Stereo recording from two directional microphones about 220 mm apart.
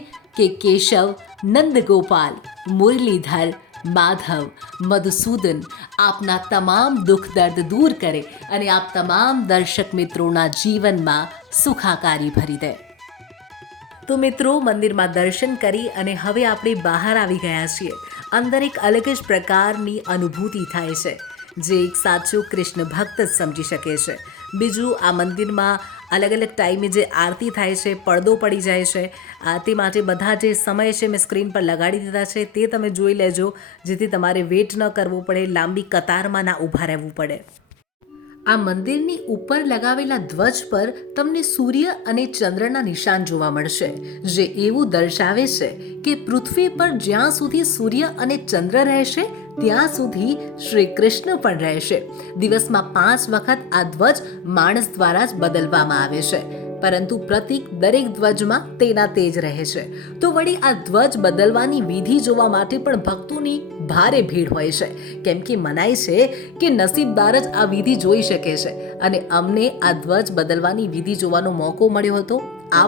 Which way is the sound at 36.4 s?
40° left (ahead or behind).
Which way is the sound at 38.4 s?
45° left (ahead or behind).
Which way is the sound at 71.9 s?
65° left (ahead or behind).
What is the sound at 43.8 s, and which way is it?
Speech, 45° left (ahead or behind).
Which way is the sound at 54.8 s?
45° left (ahead or behind).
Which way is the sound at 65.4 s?
60° left (ahead or behind).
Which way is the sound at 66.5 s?
45° left (ahead or behind).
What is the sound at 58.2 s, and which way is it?
A woman's voice, 45° left (ahead or behind).